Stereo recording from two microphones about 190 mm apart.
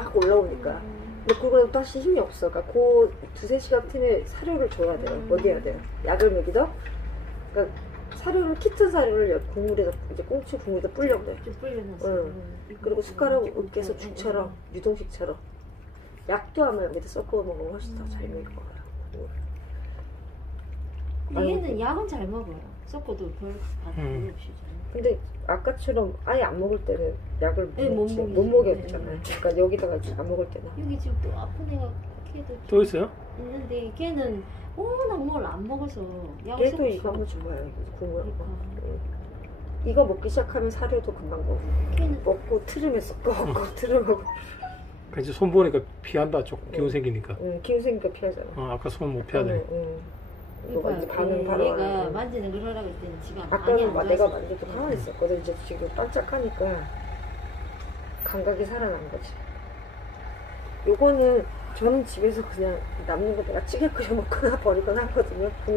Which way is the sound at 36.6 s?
35° left (ahead or behind).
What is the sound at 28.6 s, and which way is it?
A woman's voice, 35° left (ahead or behind).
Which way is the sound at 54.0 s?
35° left (ahead or behind).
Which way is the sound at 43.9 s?
35° left (ahead or behind).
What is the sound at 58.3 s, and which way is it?
Speech, 35° left (ahead or behind).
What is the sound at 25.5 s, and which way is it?
A woman's voice, 35° left (ahead or behind).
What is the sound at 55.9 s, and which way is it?
Speech, 35° left (ahead or behind).